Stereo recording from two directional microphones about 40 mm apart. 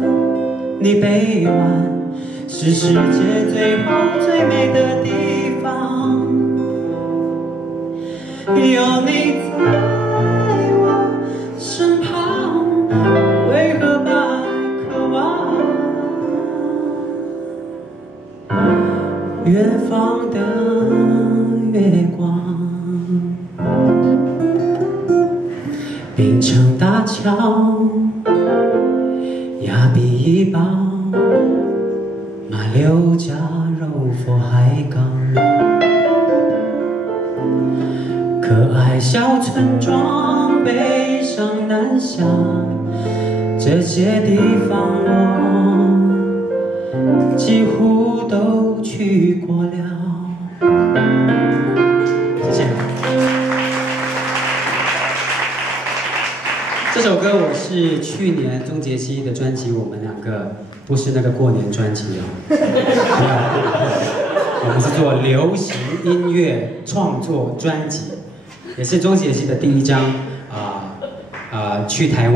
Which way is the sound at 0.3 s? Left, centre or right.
Left.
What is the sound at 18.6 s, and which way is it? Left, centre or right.
Music, left.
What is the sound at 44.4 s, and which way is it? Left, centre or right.
Music, left.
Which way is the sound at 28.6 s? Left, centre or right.
Centre.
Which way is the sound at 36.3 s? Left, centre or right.
Centre.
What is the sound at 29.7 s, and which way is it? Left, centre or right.
Music, left.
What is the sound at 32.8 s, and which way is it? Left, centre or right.
Music, left.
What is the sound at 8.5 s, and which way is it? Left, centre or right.
Music, left.